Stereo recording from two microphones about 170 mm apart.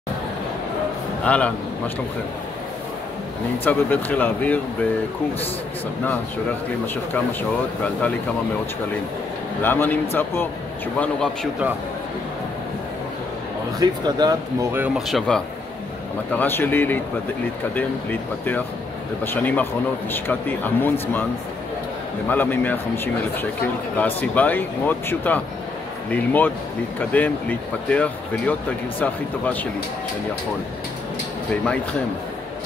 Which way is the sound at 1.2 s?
10° left (ahead or behind).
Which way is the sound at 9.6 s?
10° left (ahead or behind).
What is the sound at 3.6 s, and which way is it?
Speech, 10° left (ahead or behind).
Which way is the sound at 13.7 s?
25° right (ahead or behind).